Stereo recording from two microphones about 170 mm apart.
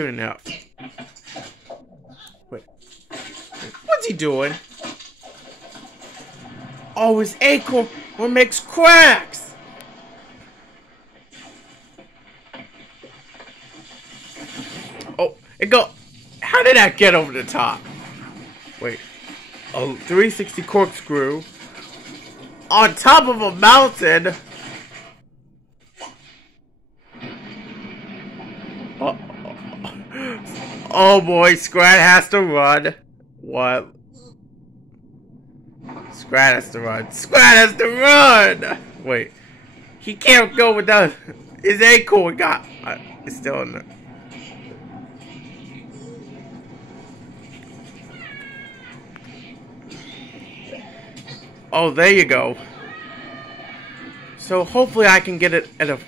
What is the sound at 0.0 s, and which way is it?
Speech, 10° left (ahead or behind).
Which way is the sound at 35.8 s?
20° left (ahead or behind).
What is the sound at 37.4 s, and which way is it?
A man's voice, 15° left (ahead or behind).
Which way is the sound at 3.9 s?
Centre (ahead or behind).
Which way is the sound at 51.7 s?
5° left (ahead or behind).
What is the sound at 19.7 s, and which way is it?
Speech, 10° left (ahead or behind).